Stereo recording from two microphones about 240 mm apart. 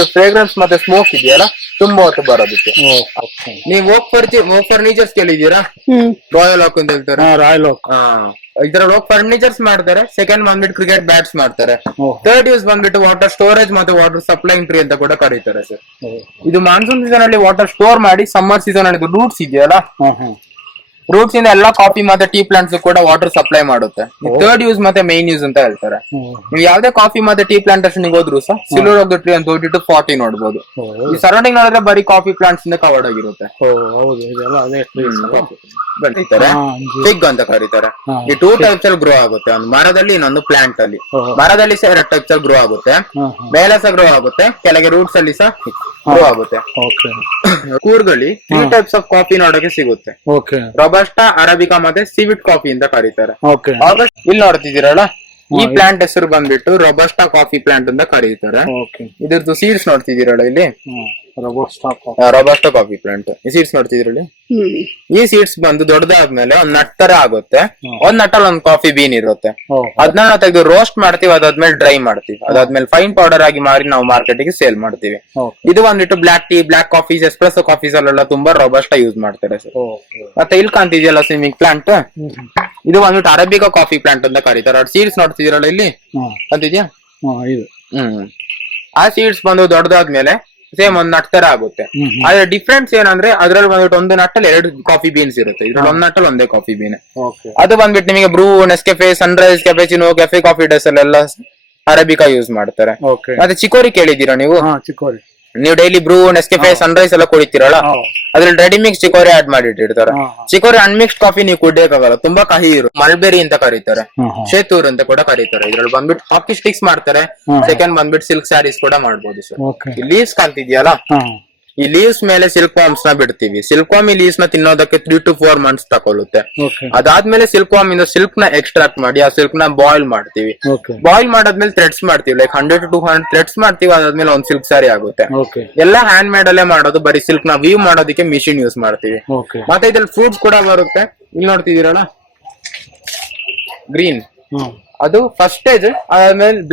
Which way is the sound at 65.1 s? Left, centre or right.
Right.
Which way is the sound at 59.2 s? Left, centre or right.
Centre.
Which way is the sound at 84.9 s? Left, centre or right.
Centre.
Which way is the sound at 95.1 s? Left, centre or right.
Right.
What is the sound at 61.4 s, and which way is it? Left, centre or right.
Speech, centre.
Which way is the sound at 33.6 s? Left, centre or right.
Right.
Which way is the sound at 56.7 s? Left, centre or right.
Right.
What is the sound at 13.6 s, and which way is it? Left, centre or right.
A man's voice, right.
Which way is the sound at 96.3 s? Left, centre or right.
Right.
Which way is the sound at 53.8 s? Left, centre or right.
Centre.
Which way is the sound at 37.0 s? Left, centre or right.
Centre.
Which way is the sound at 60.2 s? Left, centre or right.
Right.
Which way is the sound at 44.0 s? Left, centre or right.
Left.